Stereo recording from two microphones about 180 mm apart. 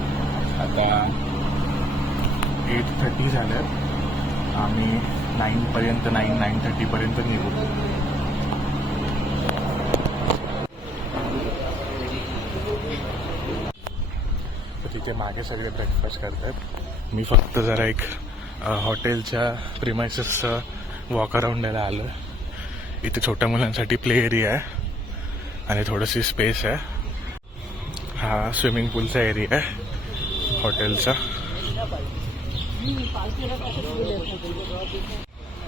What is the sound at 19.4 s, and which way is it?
A man's voice, 25° right (ahead or behind).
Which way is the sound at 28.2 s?
5° right (ahead or behind).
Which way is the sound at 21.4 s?
20° right (ahead or behind).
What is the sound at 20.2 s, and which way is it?
Speech, 10° right (ahead or behind).